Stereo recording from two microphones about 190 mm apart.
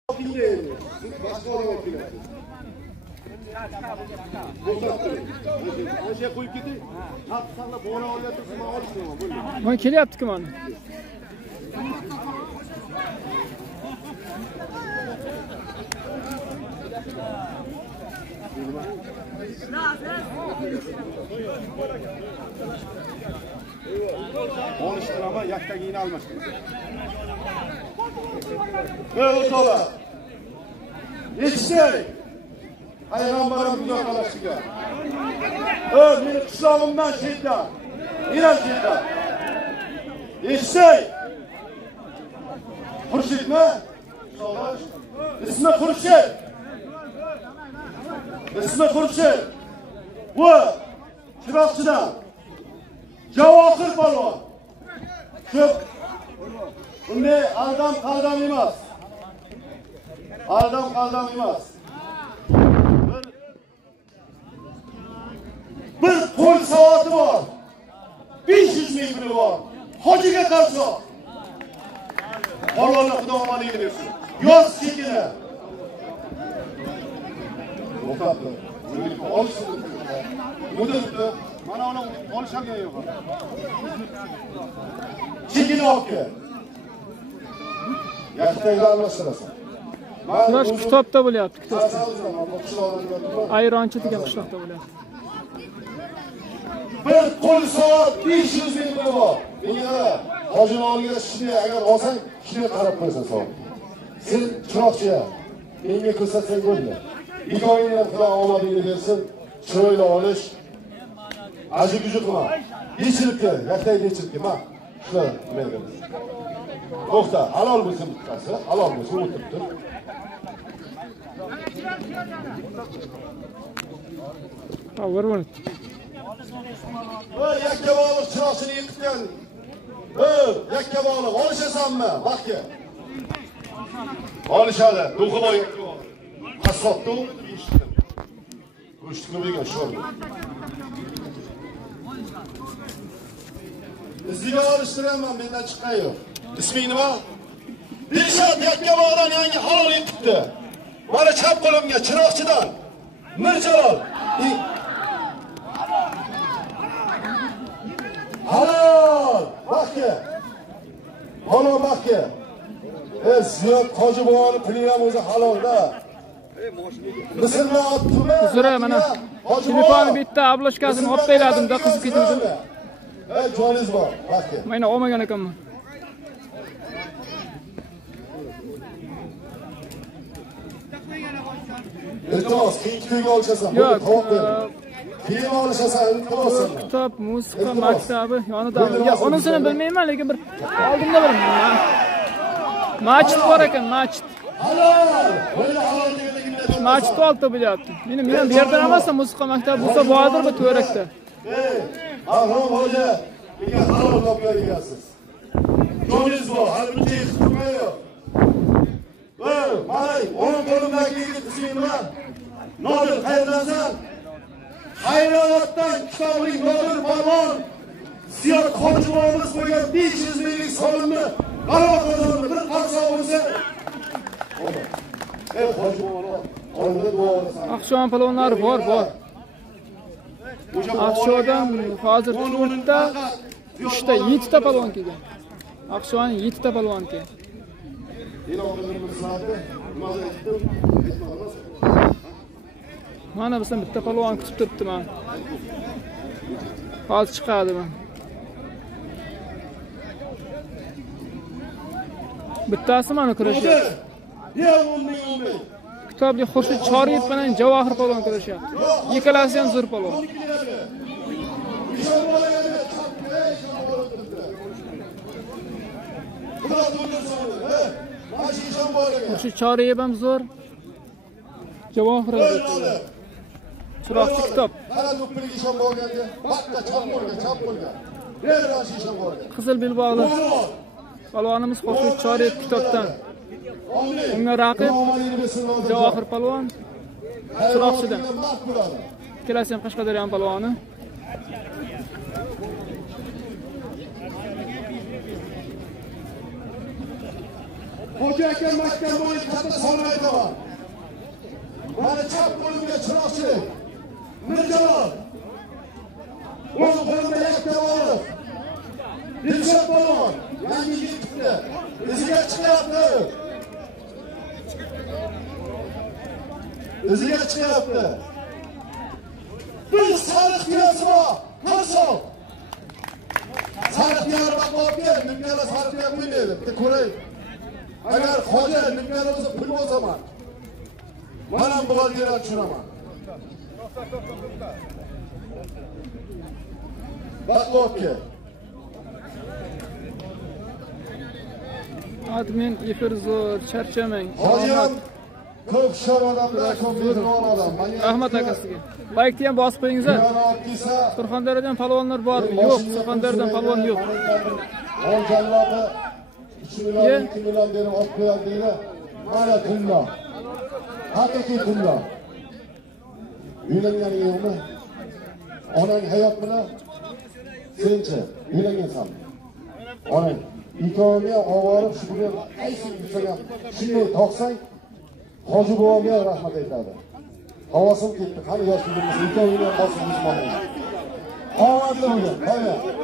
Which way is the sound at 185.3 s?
15° left (ahead or behind).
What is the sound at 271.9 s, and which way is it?
Speech, 25° right (ahead or behind).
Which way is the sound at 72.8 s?
Centre (ahead or behind).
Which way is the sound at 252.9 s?
10° right (ahead or behind).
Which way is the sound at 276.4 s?
30° right (ahead or behind).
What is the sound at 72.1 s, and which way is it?
Run, 55° right (ahead or behind).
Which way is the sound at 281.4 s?
10° right (ahead or behind).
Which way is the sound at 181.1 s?
45° right (ahead or behind).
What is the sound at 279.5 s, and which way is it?
A man's voice, 10° right (ahead or behind).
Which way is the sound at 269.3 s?
10° right (ahead or behind).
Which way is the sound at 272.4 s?
40° right (ahead or behind).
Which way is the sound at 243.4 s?
5° left (ahead or behind).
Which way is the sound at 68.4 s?
Centre (ahead or behind).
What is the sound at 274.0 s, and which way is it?
A man's voice, 10° right (ahead or behind).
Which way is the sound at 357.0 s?
10° right (ahead or behind).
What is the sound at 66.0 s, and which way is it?
A man's voice, centre (ahead or behind).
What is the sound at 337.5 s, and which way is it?
A man's voice, 60° left (ahead or behind).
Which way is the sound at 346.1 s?
45° right (ahead or behind).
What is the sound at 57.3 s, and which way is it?
A man's voice, 5° left (ahead or behind).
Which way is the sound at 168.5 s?
Centre (ahead or behind).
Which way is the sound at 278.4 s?
60° left (ahead or behind).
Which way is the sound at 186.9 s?
10° right (ahead or behind).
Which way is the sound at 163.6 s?
25° left (ahead or behind).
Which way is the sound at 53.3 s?
Centre (ahead or behind).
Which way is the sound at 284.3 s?
10° right (ahead or behind).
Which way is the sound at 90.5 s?
20° right (ahead or behind).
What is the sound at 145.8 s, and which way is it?
A man's voice, 30° right (ahead or behind).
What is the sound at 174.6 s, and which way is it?
Speech, 5° right (ahead or behind).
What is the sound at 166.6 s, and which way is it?
Speech, 60° left (ahead or behind).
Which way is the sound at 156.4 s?
55° right (ahead or behind).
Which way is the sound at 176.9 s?
50° left (ahead or behind).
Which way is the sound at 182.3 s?
15° left (ahead or behind).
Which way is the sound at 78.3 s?
15° left (ahead or behind).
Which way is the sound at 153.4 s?
30° right (ahead or behind).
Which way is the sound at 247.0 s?
Centre (ahead or behind).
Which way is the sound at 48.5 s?
Centre (ahead or behind).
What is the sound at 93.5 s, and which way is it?
Speech, 20° right (ahead or behind).